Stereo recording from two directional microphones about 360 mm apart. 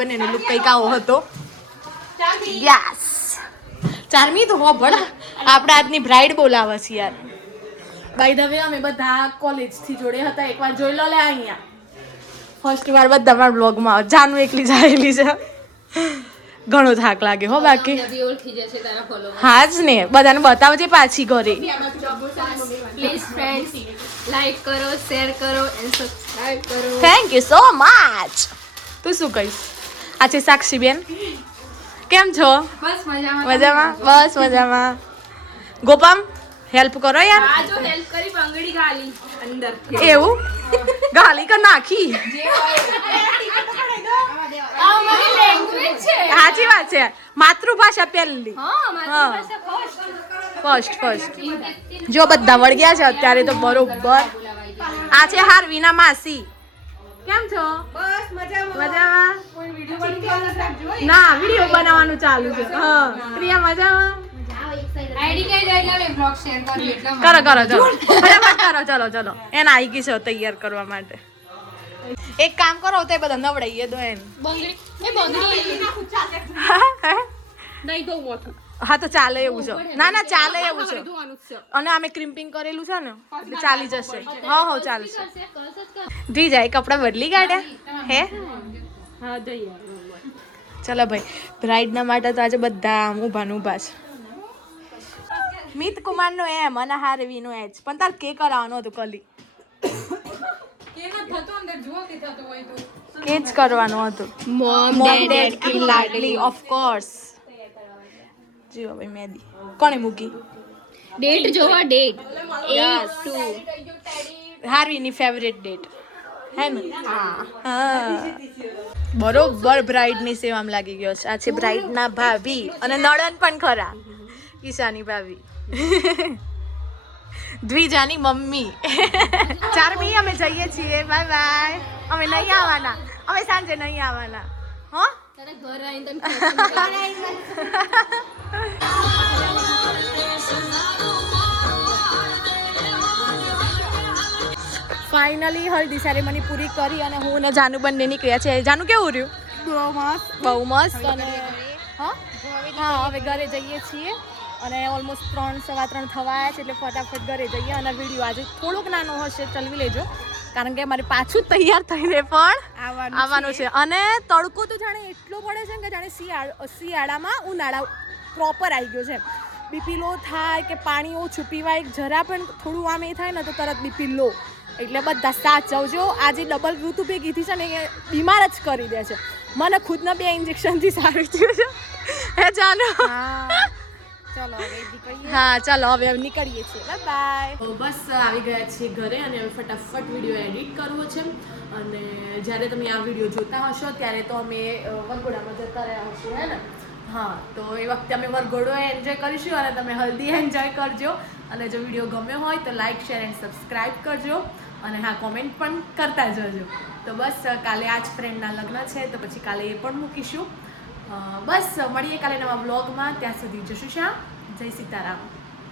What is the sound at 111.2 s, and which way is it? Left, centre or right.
Speech, right.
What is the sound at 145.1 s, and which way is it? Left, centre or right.
A woman's voice, centre.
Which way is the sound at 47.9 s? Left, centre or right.
Centre.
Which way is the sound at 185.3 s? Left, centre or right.
Centre.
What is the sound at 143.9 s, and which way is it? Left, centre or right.
Music, centre.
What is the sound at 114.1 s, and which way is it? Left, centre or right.
A woman's voice, centre.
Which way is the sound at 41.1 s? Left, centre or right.
Centre.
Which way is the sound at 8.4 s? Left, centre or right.
Centre.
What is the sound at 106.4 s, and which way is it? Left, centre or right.
A woman's voice, centre.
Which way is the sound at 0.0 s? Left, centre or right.
Centre.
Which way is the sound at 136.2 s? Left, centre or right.
Centre.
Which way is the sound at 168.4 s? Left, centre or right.
Centre.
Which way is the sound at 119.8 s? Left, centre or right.
Centre.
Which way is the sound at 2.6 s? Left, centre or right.
Centre.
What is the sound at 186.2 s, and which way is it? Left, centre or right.
Speech, centre.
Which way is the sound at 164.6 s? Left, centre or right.
Right.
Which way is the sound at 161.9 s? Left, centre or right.
Centre.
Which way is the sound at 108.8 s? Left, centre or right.
Centre.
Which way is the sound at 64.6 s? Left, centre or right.
Centre.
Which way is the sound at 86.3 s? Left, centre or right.
Centre.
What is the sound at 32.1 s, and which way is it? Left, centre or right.
A woman's voice, centre.